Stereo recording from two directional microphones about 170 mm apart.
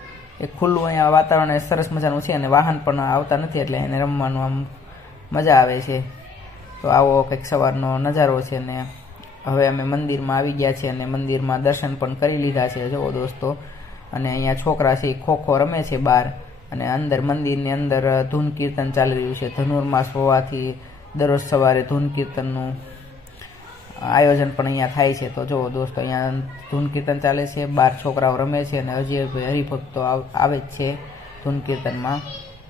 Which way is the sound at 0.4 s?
15° left (ahead or behind).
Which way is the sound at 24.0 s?
20° left (ahead or behind).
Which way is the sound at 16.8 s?
15° left (ahead or behind).